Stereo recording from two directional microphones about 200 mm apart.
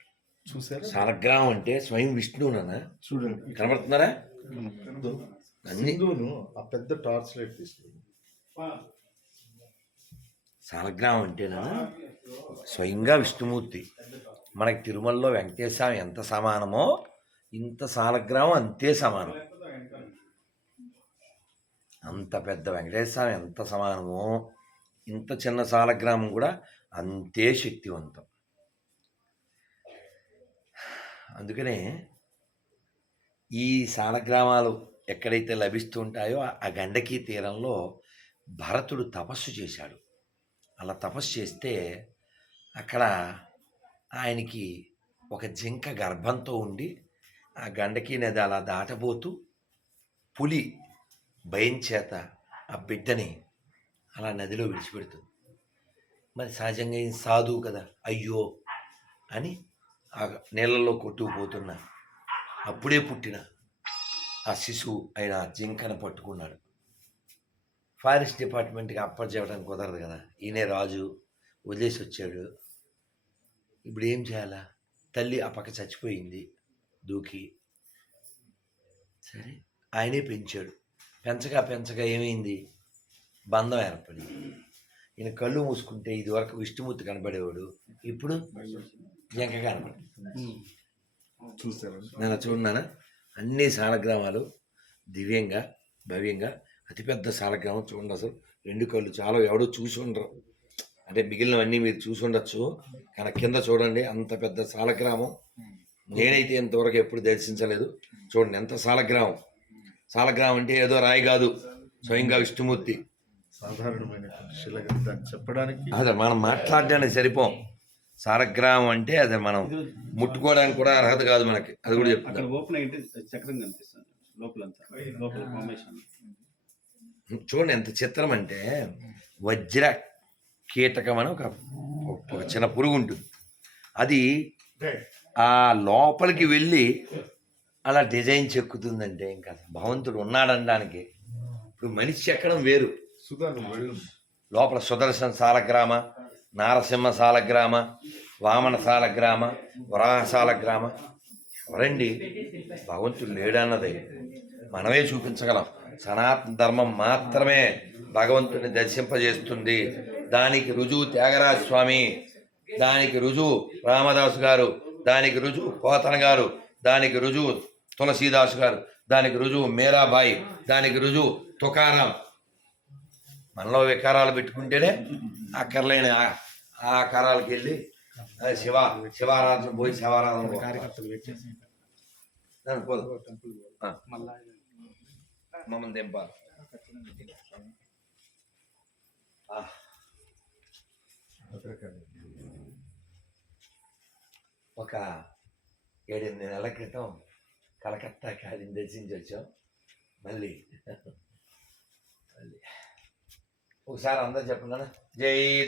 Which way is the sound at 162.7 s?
30° right (ahead or behind).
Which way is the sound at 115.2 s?
10° right (ahead or behind).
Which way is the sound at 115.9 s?
25° left (ahead or behind).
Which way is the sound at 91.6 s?
50° left (ahead or behind).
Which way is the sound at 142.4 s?
45° right (ahead or behind).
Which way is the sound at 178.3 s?
35° left (ahead or behind).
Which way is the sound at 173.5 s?
Centre (ahead or behind).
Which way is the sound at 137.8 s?
5° right (ahead or behind).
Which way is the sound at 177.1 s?
20° right (ahead or behind).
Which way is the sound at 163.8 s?
10° right (ahead or behind).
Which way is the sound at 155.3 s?
20° right (ahead or behind).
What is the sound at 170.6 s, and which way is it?
Speech, 60° right (ahead or behind).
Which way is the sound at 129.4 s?
15° left (ahead or behind).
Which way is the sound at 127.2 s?
45° left (ahead or behind).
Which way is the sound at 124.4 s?
45° left (ahead or behind).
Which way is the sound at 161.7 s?
Centre (ahead or behind).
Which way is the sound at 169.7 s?
20° right (ahead or behind).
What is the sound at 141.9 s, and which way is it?
Speech, 60° right (ahead or behind).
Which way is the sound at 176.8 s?
35° right (ahead or behind).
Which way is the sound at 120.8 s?
60° left (ahead or behind).